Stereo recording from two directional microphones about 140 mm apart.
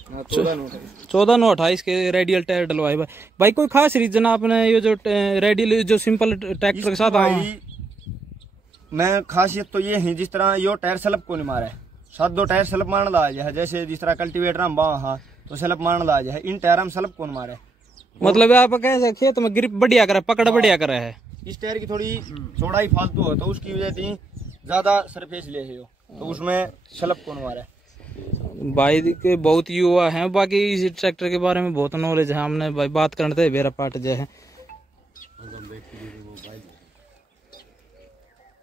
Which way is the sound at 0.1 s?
75° right (ahead or behind).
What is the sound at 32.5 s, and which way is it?
Speech, centre (ahead or behind).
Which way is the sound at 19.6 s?
5° left (ahead or behind).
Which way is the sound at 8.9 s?
20° right (ahead or behind).